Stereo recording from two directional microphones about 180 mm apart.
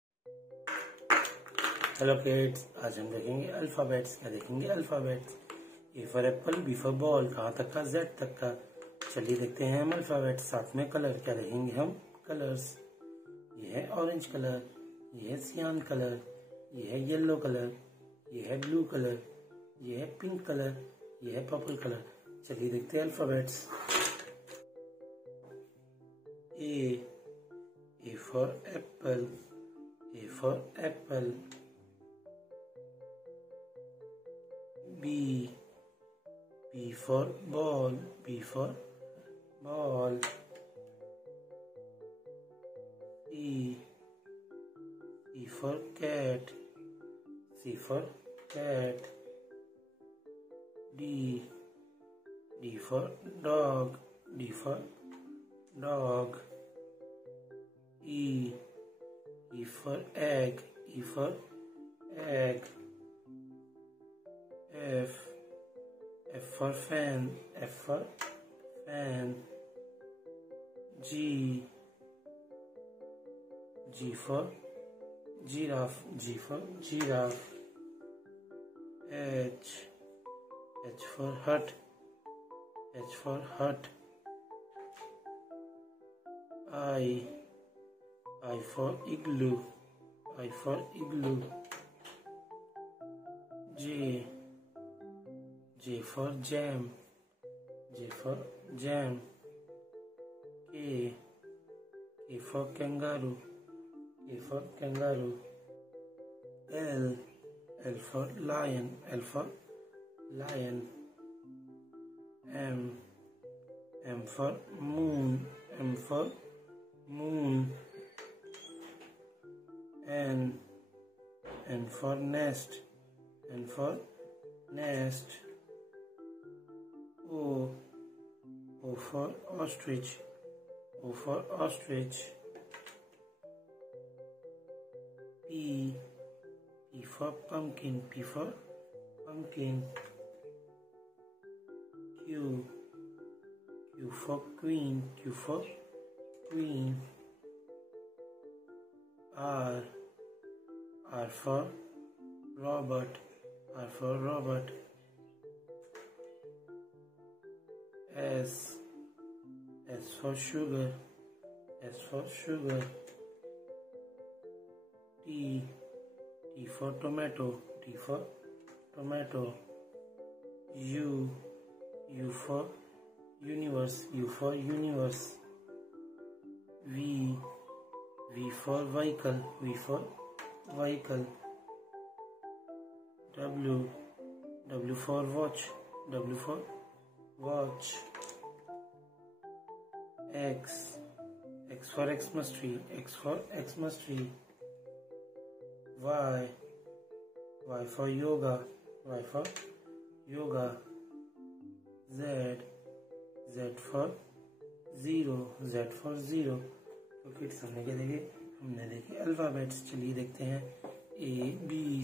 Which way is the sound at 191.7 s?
10° right (ahead or behind).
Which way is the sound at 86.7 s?
5° right (ahead or behind).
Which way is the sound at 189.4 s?
5° right (ahead or behind).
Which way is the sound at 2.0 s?
15° right (ahead or behind).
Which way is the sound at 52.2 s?
10° right (ahead or behind).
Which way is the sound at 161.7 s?
10° right (ahead or behind).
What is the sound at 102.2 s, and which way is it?
Speech, 10° right (ahead or behind).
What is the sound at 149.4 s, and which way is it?
Speech, 5° right (ahead or behind).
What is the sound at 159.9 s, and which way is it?
Music, 10° right (ahead or behind).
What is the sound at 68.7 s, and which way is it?
Music, 15° right (ahead or behind).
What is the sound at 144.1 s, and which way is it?
Speech, 10° right (ahead or behind).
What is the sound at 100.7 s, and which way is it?
Music, 10° right (ahead or behind).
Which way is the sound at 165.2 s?
10° right (ahead or behind).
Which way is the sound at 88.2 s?
Centre (ahead or behind).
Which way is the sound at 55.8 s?
10° right (ahead or behind).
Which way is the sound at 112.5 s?
10° right (ahead or behind).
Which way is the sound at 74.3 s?
5° right (ahead or behind).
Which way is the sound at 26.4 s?
Centre (ahead or behind).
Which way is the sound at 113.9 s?
10° right (ahead or behind).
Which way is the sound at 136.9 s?
10° right (ahead or behind).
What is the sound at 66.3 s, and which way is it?
Speech, 10° right (ahead or behind).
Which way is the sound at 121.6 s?
15° right (ahead or behind).